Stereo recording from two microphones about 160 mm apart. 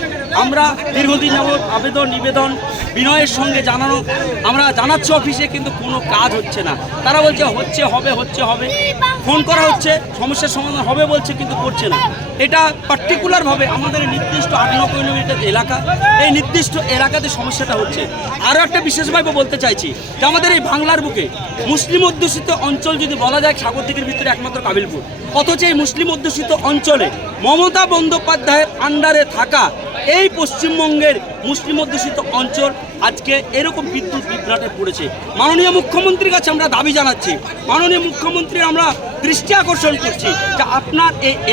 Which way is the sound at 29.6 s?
35° left (ahead or behind).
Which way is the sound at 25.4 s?
35° left (ahead or behind).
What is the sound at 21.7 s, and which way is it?
A man's voice, 35° left (ahead or behind).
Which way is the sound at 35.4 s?
35° left (ahead or behind).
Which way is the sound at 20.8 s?
35° left (ahead or behind).